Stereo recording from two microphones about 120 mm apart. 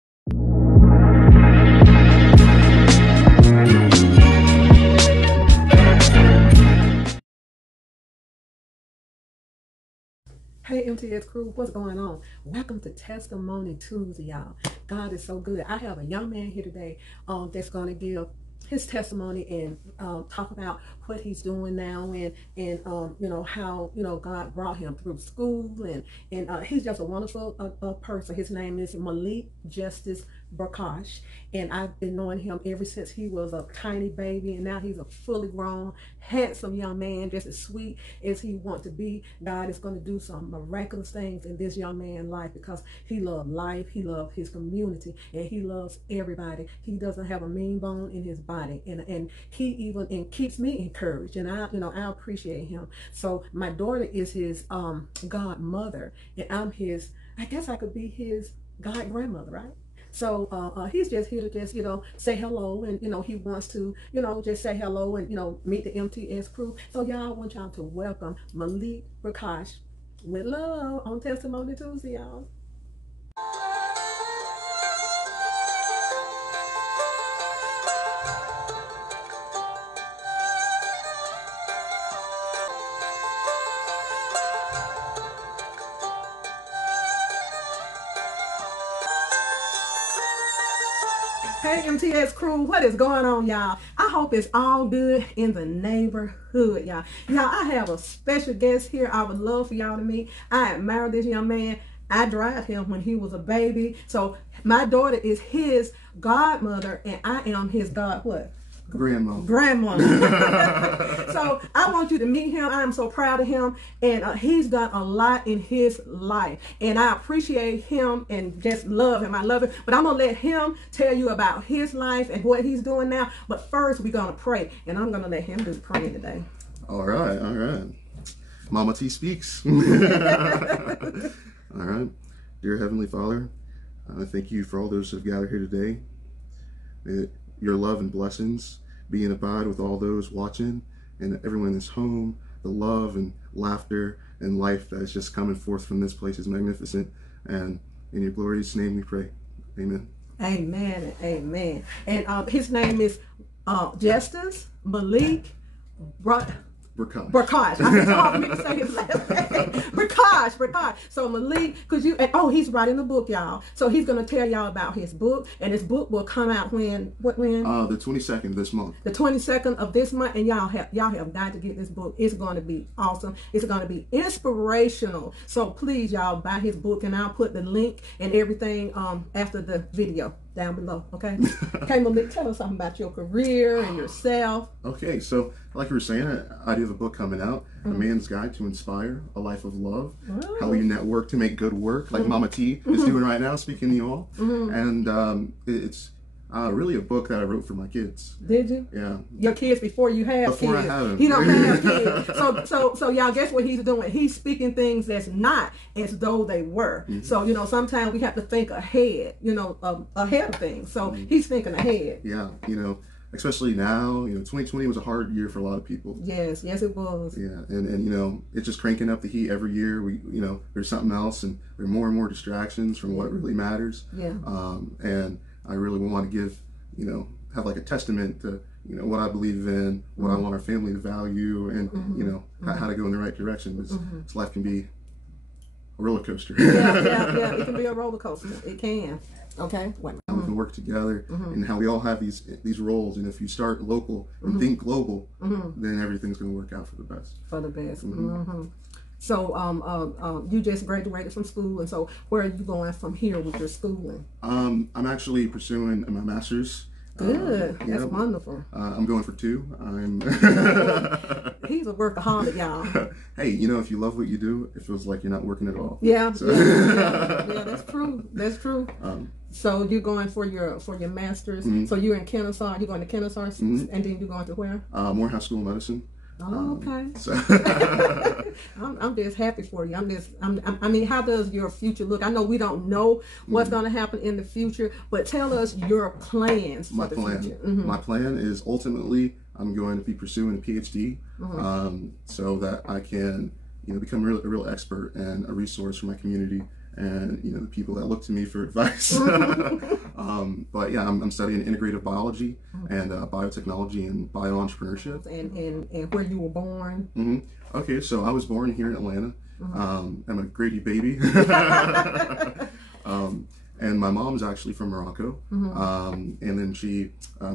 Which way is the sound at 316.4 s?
20° right (ahead or behind).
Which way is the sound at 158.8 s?
25° left (ahead or behind).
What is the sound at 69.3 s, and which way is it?
Speech, 15° left (ahead or behind).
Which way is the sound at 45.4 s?
15° left (ahead or behind).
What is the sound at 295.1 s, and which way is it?
Speech, 25° right (ahead or behind).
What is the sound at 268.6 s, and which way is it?
A man's voice, 25° left (ahead or behind).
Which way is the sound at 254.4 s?
20° right (ahead or behind).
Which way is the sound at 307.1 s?
15° right (ahead or behind).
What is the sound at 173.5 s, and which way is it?
Speech, 30° left (ahead or behind).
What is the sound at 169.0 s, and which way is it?
Speech, 30° left (ahead or behind).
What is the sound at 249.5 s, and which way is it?
A man's voice, 25° left (ahead or behind).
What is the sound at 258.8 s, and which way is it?
Speech, 20° right (ahead or behind).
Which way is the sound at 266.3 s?
20° right (ahead or behind).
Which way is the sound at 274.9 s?
15° right (ahead or behind).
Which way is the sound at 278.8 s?
25° left (ahead or behind).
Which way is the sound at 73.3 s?
20° right (ahead or behind).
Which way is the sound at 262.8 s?
20° right (ahead or behind).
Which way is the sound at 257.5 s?
25° left (ahead or behind).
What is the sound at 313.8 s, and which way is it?
Speech, 20° right (ahead or behind).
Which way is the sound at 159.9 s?
30° left (ahead or behind).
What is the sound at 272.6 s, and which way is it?
Speech, 25° left (ahead or behind).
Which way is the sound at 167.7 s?
15° right (ahead or behind).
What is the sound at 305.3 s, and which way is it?
Speech, 30° left (ahead or behind).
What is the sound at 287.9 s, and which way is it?
Speech, 20° right (ahead or behind).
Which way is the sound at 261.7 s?
20° left (ahead or behind).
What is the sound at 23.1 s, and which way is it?
Speech, 10° left (ahead or behind).